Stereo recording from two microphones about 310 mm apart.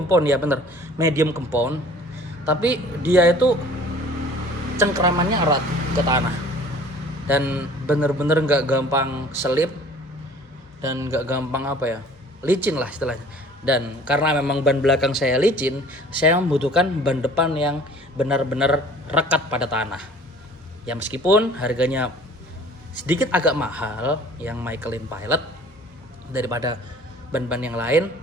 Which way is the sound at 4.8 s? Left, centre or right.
Centre.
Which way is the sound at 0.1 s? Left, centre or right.
Centre.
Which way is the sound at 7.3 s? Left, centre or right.
Centre.